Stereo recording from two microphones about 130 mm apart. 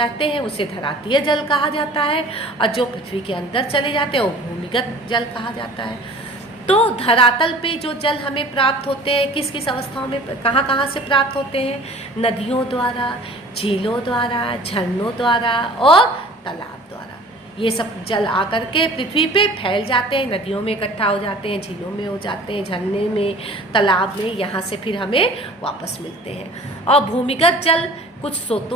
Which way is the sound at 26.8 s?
50° left (ahead or behind).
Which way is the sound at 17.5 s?
40° left (ahead or behind).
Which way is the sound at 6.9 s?
45° left (ahead or behind).